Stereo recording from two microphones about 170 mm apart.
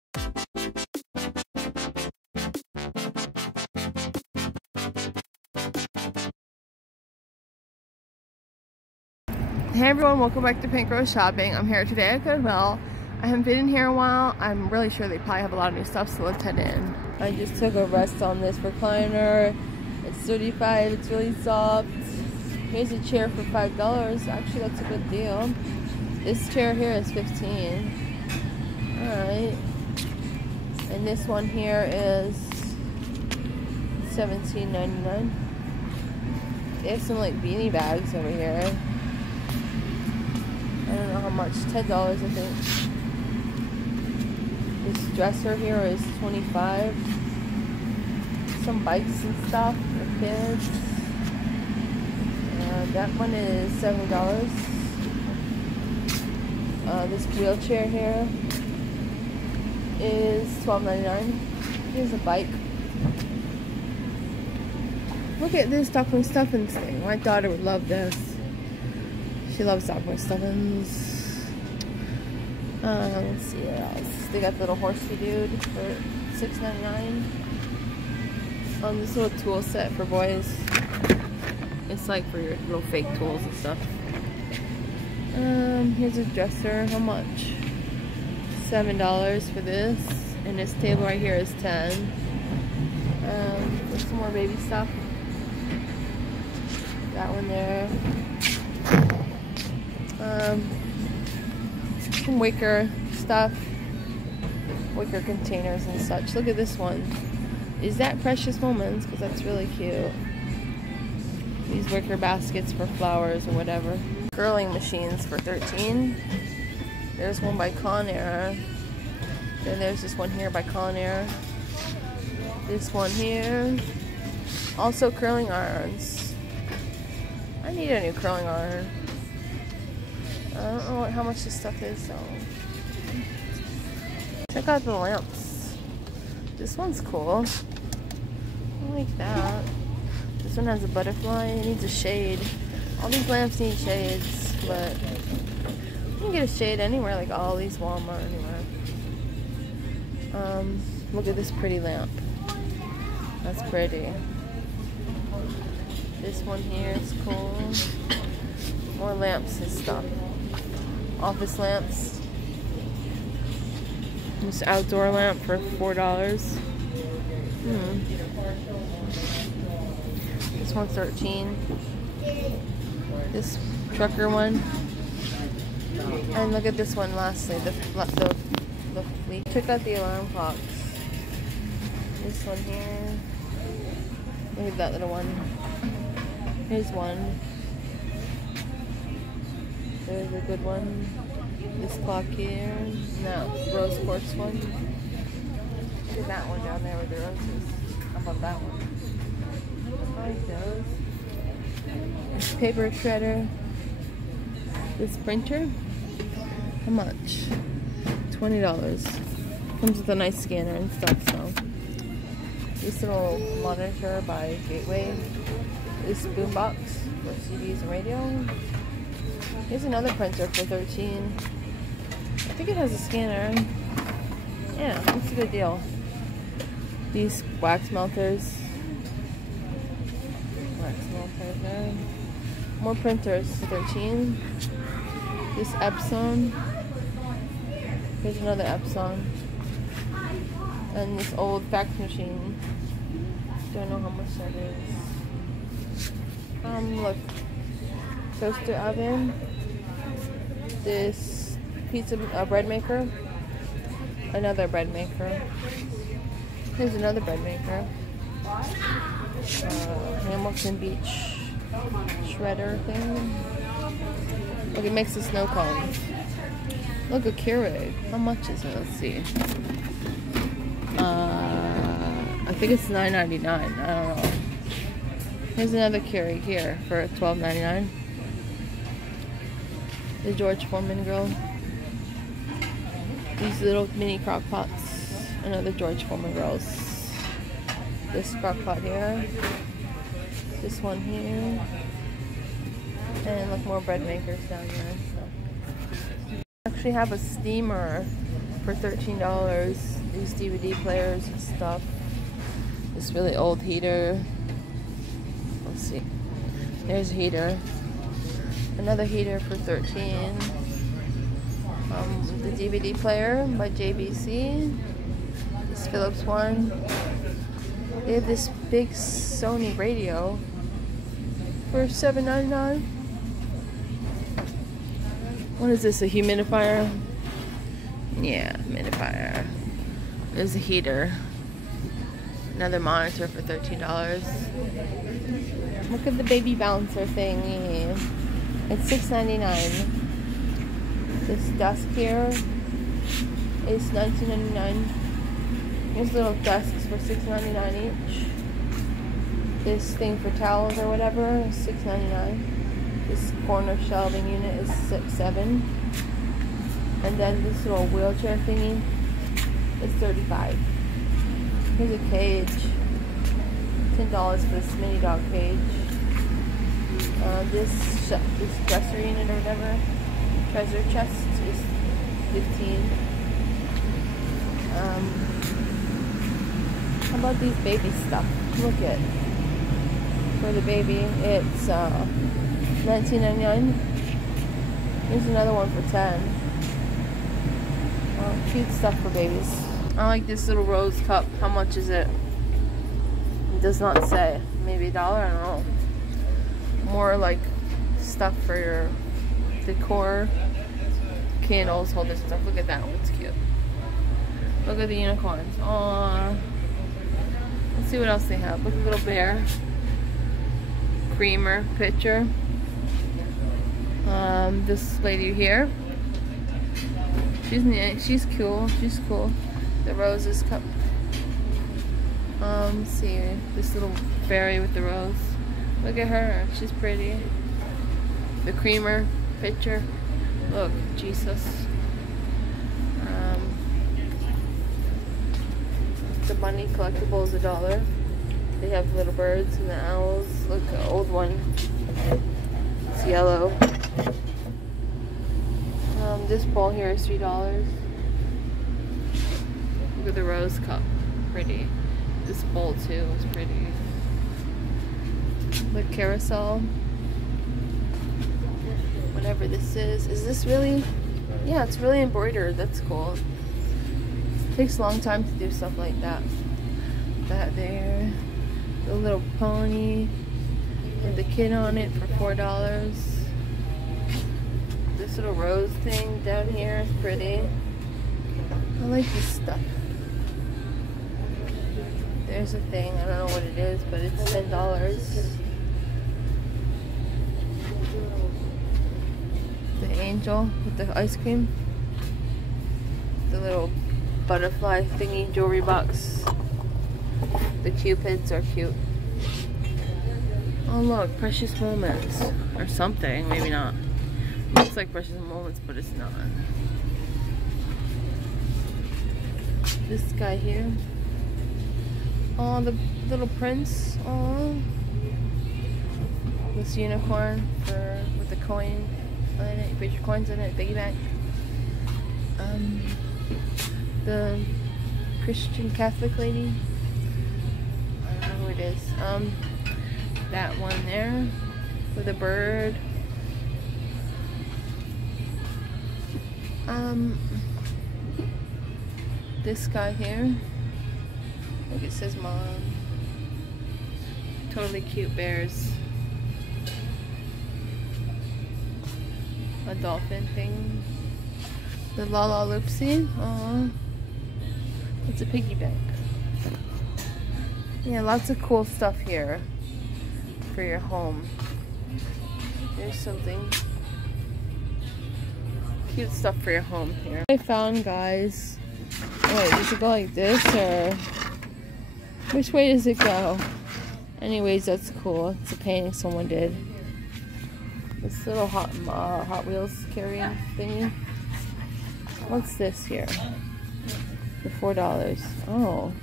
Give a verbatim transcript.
Hey everyone, welcome back to Pink Rose Shopping. I'm here today at Goodwill. I haven't been in here in a while. I'm really sure they probably have a lot of new stuff, so let's head in. I just took a rest on this recliner. It's thirty-five dollars, it's really soft. Here's a chair for five dollars. Actually, that's a good deal. This chair here is fifteen dollars. Alright. And this one here is seventeen ninety-nine. They have some like beanie bags over here. I don't know how much, ten dollars I think. This dresser here is twenty-five dollars. Some bikes and stuff for kids. And that one is seventy dollars. Uh, this wheelchair here is twelve ninety-nine. Here's a bike. Look at this Duckling Stuffins thing. My daughter would love this. She loves Duckling Stuffins. Uh, let's see what else. They got the little horsey dude for six ninety-nine. Um, this little tool set for boys. It's like for your little fake tools and stuff. Um, here's a dresser. How much? Seven dollars for this. And this table right here is ten. Um, there's some more baby stuff. That one there. Um, some wicker stuff, wicker containers and such. Look at this one. Is that Precious Moments? Because that's really cute. These wicker baskets for flowers or whatever. Curling machines for thirteen dollars. There's one by Conair. Then there's this one here by Conair. This one here. Also curling irons. I need a new curling iron. I don't know how much this stuff is, so check out the lamps. This one's cool. I like that. This one has a butterfly. It needs a shade. All these lamps need shades, but you can get a shade anywhere, like Ollie's, Walmart, anywhere. Um, look at this pretty lamp. That's pretty. This one here is cool. More lamps and stuff. Office lamps. This outdoor lamp for four dollars. Hmm. This one's thirteen dollars. This trucker one. And look at this one lastly. The, the, the fleet. Check out the alarm clocks. This one here. Look at that little one. Here's one. There's a good one. This clock here. No, rose quartz one. Look at that one down there with the roses. How about that one? I like those. This paper shredder. This printer. How much? twenty dollars. Comes with a nice scanner and stuff, so. This little monitor by Gateway. This boombox for C Ds and radio. Here's another printer for thirteen dollars. I think it has a scanner. Yeah, it's a good deal. These wax melters. Wax melters there. More printers, thirteen dollars. This Epson. Here's another Epson. And this old fax machine. Don't know how much that is. Um, look. Toaster oven. This pizza uh, bread maker. Another bread maker. Here's another bread maker. Uh, Hamilton Beach shredder thing. Look, it makes the snow cones. Look, a Keurig. How much is it? Let's see. Uh, I think it's nine ninety-nine. I don't know. Here's another Keurig here for twelve ninety-nine. The George Foreman grill. These little mini crock pots. Another George Foreman grills. This crock pot here. This one here. And look, more bread makers down there. So. Actually have a steamer for thirteen dollars. These D V D players and stuff. This really old heater. Let's see. There's a heater. Another heater for thirteen dollars. Um, the D V D player by J B C. This Philips one. They have this big Sony radio for seven ninety-nine. What is this, a humidifier? Yeah, humidifier. There's a heater. Another monitor for thirteen dollars. Look at the baby bouncer thingy. It's six ninety-nine. This desk here is nineteen ninety-nine. These little desks for six ninety-nine each. This thing for towels or whatever is six ninety-nine. This corner shelving unit is six seven. And then this little wheelchair thingy is thirty-five. Here's a cage. ten dollars for this mini dog cage. Uh, this this dresser unit or whatever, treasure chest is fifteen. Um, how about these baby stuff? Look at for the baby. It's uh, nineteen ninety-nine. Here's another one for ten. Well, cute stuff for babies. I like this little rose cup. How much is it? It does not say. Maybe a dollar? I don't know. More like stuff for your decor. Candles, holders, stuff. Look at that one. It's cute. Look at the unicorns. Aww. Let's see what else they have. Look at the little bear. Creamer pitcher. Um, this lady here. She's neat. She's cool. She's cool. The roses cup. Um, let's see. This little fairy with the rose. Look at her. She's pretty. The creamer pitcher. Look, Jesus. Um, the bunny collectible is a dollar. They have little birds and the owls. Look, an old one. It's yellow. Um, this bowl here is three dollars. Look at the rose cup. Pretty. This bowl too is pretty. The carousel. Whatever this is. Is this really? Yeah, it's really embroidered. That's cool. It takes a long time to do stuff like that. That there. The little pony with the kid on it for four dollars. This little rose thing down here is pretty. I like this stuff. There's a thing, I don't know what it is, but it's ten dollars. The angel with the ice cream. The little butterfly thingy jewelry box. The cupids are cute. Oh look, Precious Moments. Or something, maybe not. Looks like Precious Moments, but it's not. This guy here. Oh, the little prince. Oh, this unicorn for with the coin in it. You put your coins in it, piggy bank. Um, the Christian Catholic lady. I don't know who it is. Um, that one there with a bird. Um, this guy here. I think it says Mom. Totally cute bears. A dolphin thing. The Lalaloopsy. Aww. It's a piggy bank. Yeah, lots of cool stuff here for your home. There's something. Cute stuff for your home here. I found, guys. Wait, does it go like this or which way does it go? Anyways, that's cool. It's a painting someone did. This little Hot uh, Hot Wheels carrying thingy. What's this here? For four dollars. Oh,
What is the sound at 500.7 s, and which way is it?
Speech, 15° left (ahead or behind).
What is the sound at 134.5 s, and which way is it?
Speech, 10° left (ahead or behind).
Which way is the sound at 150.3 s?
20° left (ahead or behind).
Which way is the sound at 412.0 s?
25° left (ahead or behind).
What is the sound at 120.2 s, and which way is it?
Speech, centre (ahead or behind).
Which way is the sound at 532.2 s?
5° left (ahead or behind).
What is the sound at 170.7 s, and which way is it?
Speech, 5° left (ahead or behind).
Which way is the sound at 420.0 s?
Centre (ahead or behind).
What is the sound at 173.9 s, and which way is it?
Speech, 10° left (ahead or behind).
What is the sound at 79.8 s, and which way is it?
Speech, 10° left (ahead or behind).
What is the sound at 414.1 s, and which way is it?
A woman's voice, 25° left (ahead or behind).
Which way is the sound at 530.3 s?
10° left (ahead or behind).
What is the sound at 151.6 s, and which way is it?
Speech, 25° left (ahead or behind).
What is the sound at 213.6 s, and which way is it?
Speech, 15° left (ahead or behind).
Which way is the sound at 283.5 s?
Centre (ahead or behind).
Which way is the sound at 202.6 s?
15° left (ahead or behind).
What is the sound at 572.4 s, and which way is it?
Speech, centre (ahead or behind).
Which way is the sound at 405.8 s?
10° right (ahead or behind).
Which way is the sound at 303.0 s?
25° left (ahead or behind).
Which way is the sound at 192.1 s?
5° left (ahead or behind).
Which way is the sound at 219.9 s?
Centre (ahead or behind).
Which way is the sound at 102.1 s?
Centre (ahead or behind).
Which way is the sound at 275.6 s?
Centre (ahead or behind).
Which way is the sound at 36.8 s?
Centre (ahead or behind).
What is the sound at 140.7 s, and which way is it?
Speech, 5° left (ahead or behind).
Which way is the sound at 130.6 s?
Centre (ahead or behind).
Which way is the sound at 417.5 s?
15° left (ahead or behind).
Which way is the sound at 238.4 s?
Centre (ahead or behind).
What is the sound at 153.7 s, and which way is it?
Speech, 15° left (ahead or behind).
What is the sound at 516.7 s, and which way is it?
Speech, centre (ahead or behind).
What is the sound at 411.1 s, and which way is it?
A woman's voice, 10° left (ahead or behind).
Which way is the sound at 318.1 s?
5° left (ahead or behind).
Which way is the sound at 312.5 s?
5° left (ahead or behind).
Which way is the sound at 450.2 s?
Centre (ahead or behind).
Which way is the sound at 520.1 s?
Centre (ahead or behind).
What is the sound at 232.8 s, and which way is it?
Speech, 5° left (ahead or behind).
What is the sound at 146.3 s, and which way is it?
Speech, 10° left (ahead or behind).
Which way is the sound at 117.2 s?
5° left (ahead or behind).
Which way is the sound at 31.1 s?
5° right (ahead or behind).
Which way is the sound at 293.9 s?
Centre (ahead or behind).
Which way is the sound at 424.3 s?
10° left (ahead or behind).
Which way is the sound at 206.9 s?
20° left (ahead or behind).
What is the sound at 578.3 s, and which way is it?
Speech, 5° left (ahead or behind).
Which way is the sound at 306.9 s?
10° left (ahead or behind).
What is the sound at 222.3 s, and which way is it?
Speech, centre (ahead or behind).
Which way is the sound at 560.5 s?
15° left (ahead or behind).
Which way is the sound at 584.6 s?
5° left (ahead or behind).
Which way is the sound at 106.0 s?
Centre (ahead or behind).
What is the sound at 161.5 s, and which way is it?
Speech, 15° left (ahead or behind).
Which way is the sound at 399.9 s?
10° left (ahead or behind).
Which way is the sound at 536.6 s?
10° left (ahead or behind).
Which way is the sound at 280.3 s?
Centre (ahead or behind).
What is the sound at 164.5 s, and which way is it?
Speech, 20° left (ahead or behind).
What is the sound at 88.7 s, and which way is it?
Speech, 5° left (ahead or behind).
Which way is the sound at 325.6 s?
10° left (ahead or behind).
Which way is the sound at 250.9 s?
Centre (ahead or behind).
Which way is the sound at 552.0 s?
Centre (ahead or behind).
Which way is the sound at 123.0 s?
Centre (ahead or behind).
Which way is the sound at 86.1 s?
15° left (ahead or behind).